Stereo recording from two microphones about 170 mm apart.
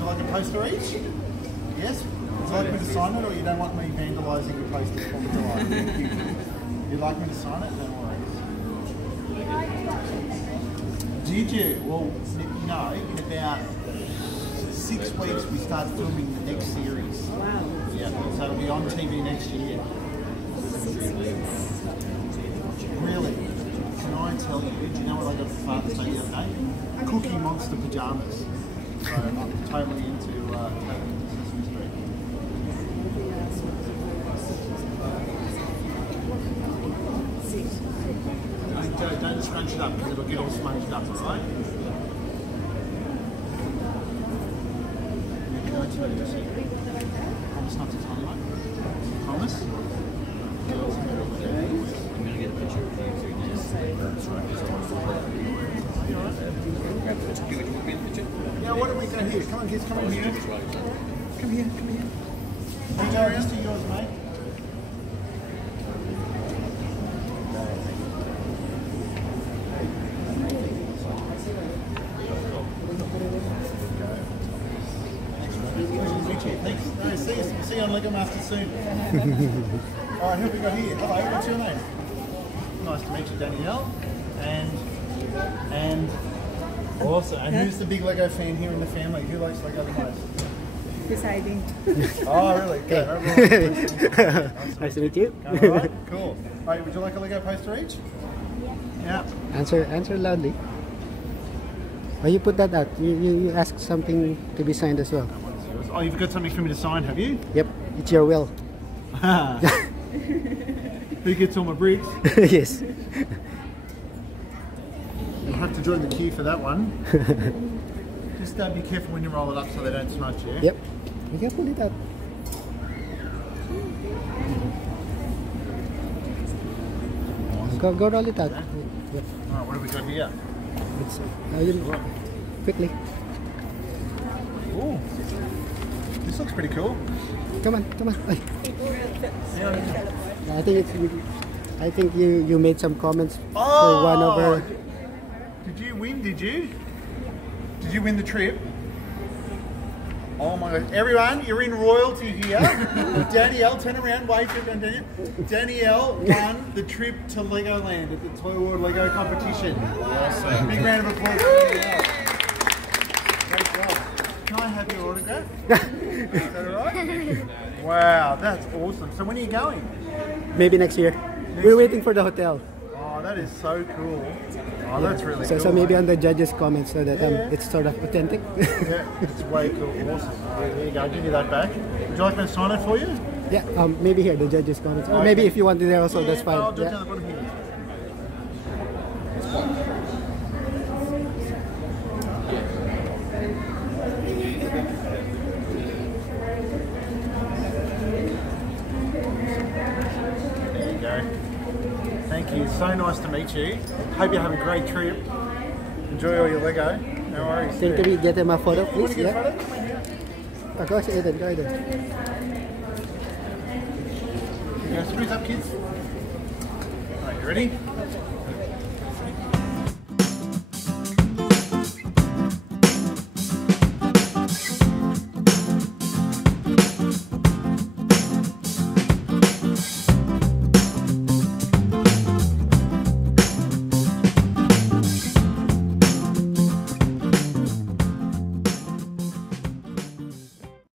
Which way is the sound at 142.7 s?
30° right (ahead or behind).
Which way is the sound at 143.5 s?
Centre (ahead or behind).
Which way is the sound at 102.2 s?
25° right (ahead or behind).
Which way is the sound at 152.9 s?
60° right (ahead or behind).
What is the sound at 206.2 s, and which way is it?
Speech, 5° left (ahead or behind).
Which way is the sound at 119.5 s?
Centre (ahead or behind).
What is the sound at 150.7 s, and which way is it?
Speech, centre (ahead or behind).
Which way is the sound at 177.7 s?
65° right (ahead or behind).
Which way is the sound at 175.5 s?
50° right (ahead or behind).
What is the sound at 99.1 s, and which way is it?
Speech, centre (ahead or behind).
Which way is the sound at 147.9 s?
Centre (ahead or behind).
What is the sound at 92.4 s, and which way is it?
Speech, 5° right (ahead or behind).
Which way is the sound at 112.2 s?
Centre (ahead or behind).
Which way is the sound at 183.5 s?
85° right.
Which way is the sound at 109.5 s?
Centre (ahead or behind).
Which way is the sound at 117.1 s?
10° right (ahead or behind).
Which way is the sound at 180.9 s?
5° right (ahead or behind).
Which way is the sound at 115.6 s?
20° left (ahead or behind).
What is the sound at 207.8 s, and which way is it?
Speech, 30° right (ahead or behind).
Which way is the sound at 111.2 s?
10° left (ahead or behind).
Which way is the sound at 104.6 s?
5° right (ahead or behind).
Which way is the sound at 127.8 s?
30° right (ahead or behind).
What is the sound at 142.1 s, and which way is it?
Speech, 50° right (ahead or behind).